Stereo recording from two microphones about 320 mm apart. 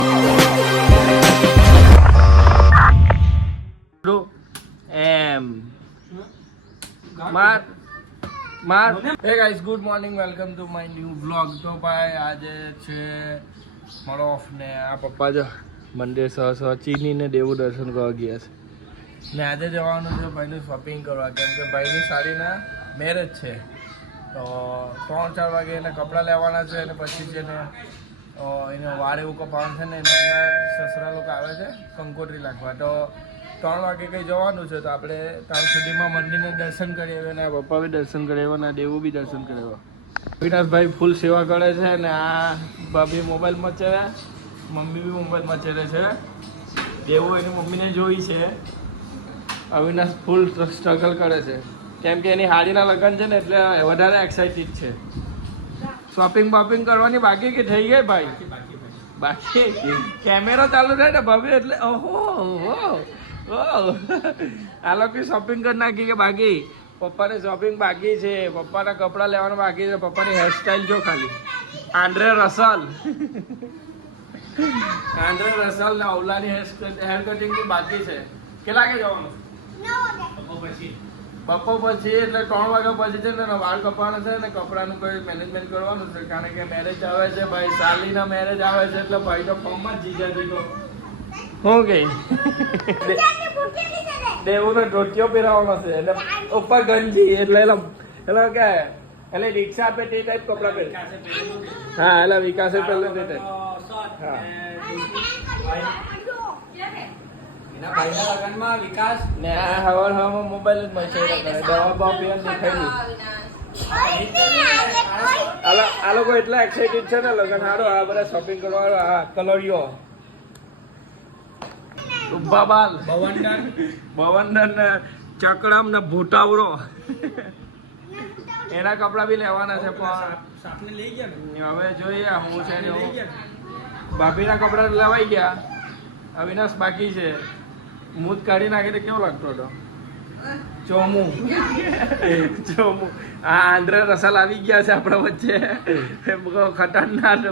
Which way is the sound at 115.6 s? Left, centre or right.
Centre.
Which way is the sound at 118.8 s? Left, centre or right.
Right.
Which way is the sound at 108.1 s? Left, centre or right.
Centre.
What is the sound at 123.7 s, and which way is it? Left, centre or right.
A man's voice, right.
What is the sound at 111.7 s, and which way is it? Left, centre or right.
A child's voice, centre.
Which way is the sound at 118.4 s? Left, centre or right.
Centre.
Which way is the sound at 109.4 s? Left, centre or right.
Centre.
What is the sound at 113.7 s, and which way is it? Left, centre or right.
A child's voice, centre.